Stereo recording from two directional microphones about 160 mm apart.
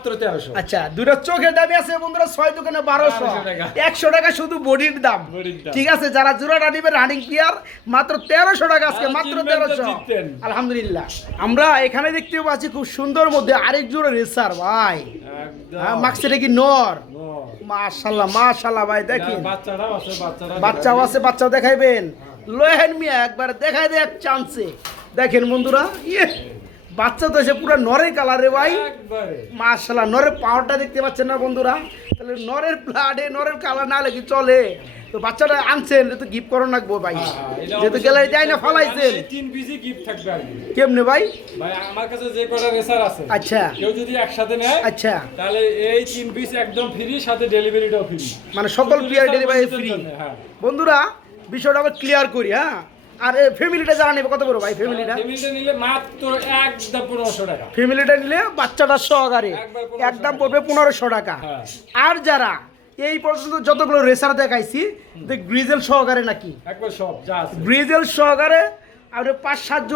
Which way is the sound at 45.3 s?
60° left (ahead or behind).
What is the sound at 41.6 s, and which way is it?
A man's voice, 50° left (ahead or behind).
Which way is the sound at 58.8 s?
30° left (ahead or behind).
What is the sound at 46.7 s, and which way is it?
A woman's voice, 55° left (ahead or behind).